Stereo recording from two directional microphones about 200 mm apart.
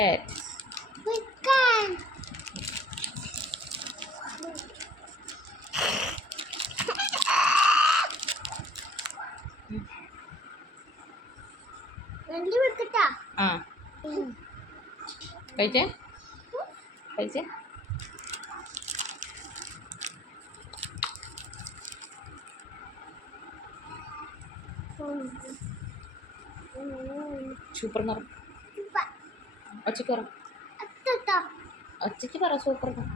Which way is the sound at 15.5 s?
25° left (ahead or behind).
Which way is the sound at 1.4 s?
Centre (ahead or behind).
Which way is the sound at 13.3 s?
15° left (ahead or behind).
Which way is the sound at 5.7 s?
5° right (ahead or behind).